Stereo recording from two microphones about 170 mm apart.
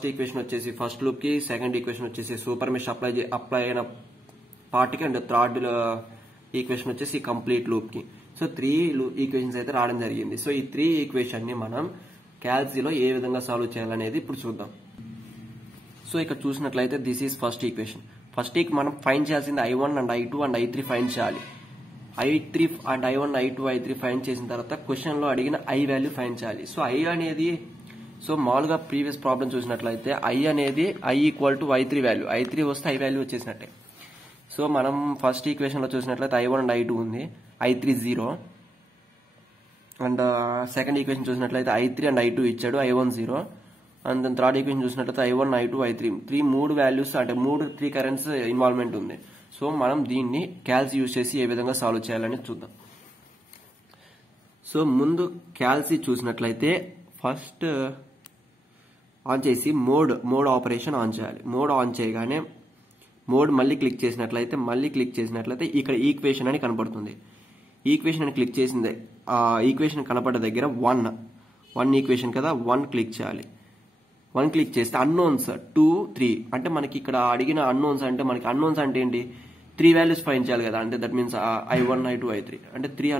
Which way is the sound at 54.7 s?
10° right (ahead or behind).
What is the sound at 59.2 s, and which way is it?
A man's voice, 10° right (ahead or behind).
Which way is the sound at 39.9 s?
15° right (ahead or behind).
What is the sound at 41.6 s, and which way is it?
A man's voice, 10° right (ahead or behind).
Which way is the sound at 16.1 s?
5° right (ahead or behind).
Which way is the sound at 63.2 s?
10° right (ahead or behind).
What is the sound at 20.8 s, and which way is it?
A man's voice, centre (ahead or behind).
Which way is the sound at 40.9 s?
10° right (ahead or behind).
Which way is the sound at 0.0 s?
10° right (ahead or behind).